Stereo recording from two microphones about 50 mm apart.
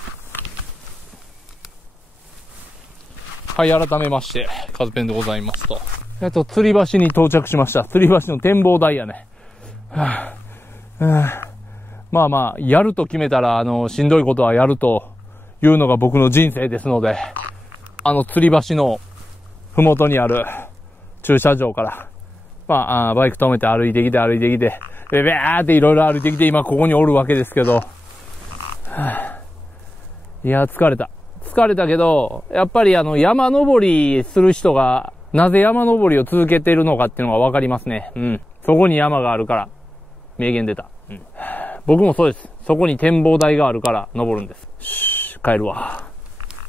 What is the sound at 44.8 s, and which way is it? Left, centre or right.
Speech, left.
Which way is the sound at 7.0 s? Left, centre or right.
Left.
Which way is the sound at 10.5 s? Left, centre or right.
Left.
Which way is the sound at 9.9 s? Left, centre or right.
Left.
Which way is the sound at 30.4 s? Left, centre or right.
Left.